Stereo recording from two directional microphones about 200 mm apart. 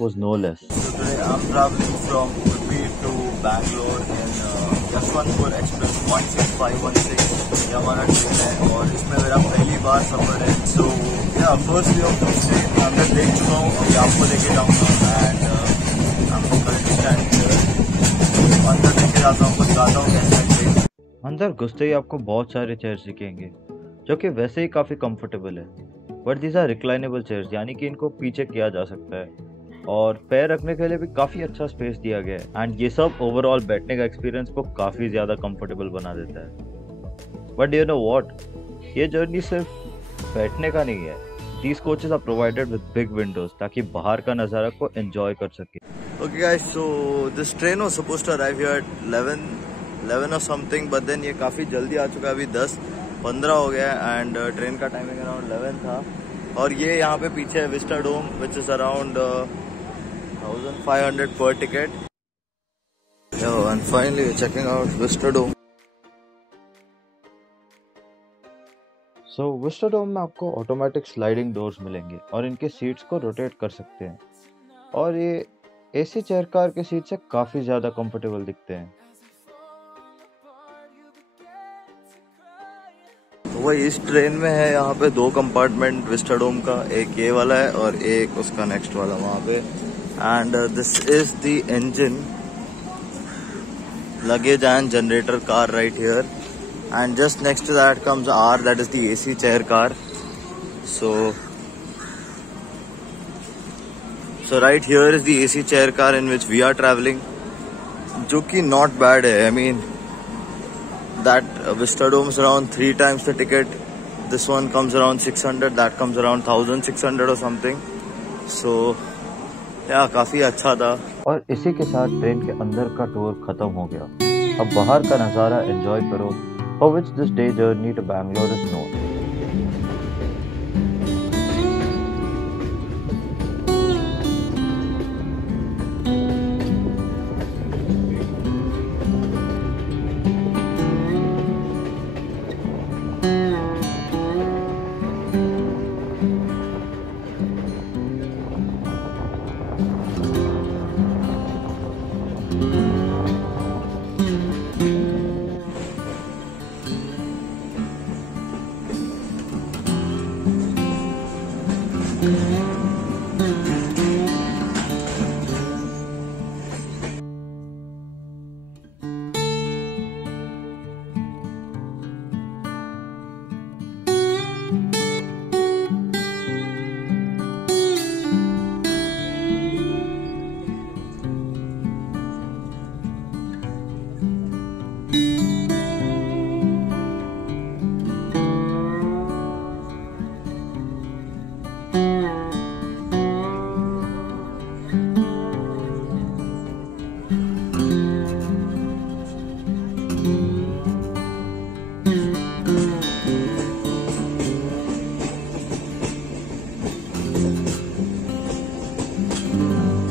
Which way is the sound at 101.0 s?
5° right (ahead or behind).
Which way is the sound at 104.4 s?
10° right (ahead or behind).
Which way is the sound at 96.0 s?
15° right (ahead or behind).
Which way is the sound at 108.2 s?
10° right (ahead or behind).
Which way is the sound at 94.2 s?
Centre (ahead or behind).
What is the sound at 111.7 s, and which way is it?
Speech, 10° right (ahead or behind).